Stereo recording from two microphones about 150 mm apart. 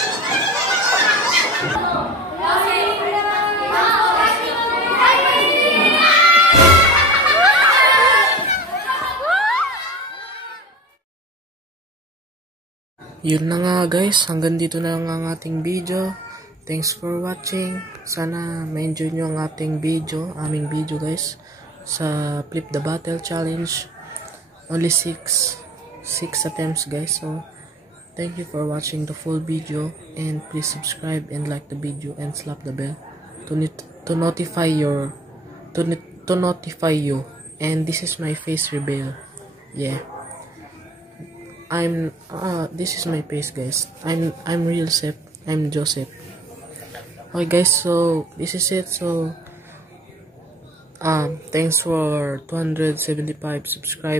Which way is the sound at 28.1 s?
20° right (ahead or behind).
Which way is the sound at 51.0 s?
20° right (ahead or behind).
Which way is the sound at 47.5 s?
15° right (ahead or behind).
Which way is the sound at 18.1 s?
20° right (ahead or behind).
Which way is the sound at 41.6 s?
20° right (ahead or behind).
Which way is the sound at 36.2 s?
20° right (ahead or behind).